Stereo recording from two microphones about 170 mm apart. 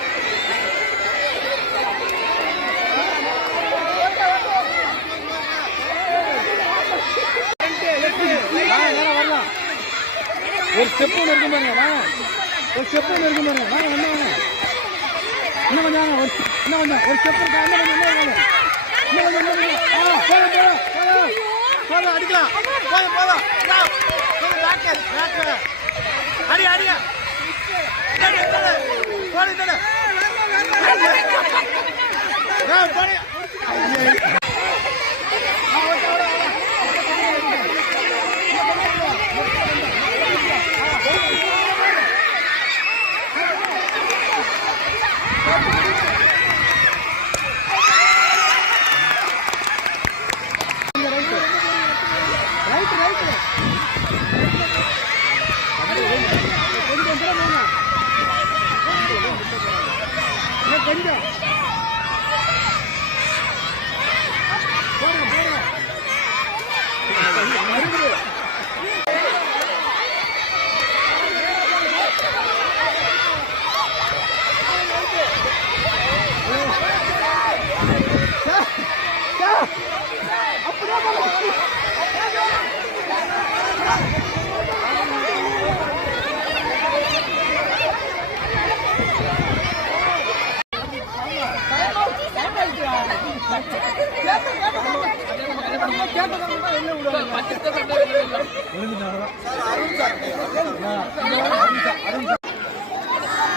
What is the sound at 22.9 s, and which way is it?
Speech, 20° left (ahead or behind).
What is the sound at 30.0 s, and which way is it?
Chatter, 70° right (ahead or behind).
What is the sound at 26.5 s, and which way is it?
Speech, 15° left (ahead or behind).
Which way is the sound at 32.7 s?
25° left (ahead or behind).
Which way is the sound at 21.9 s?
35° left (ahead or behind).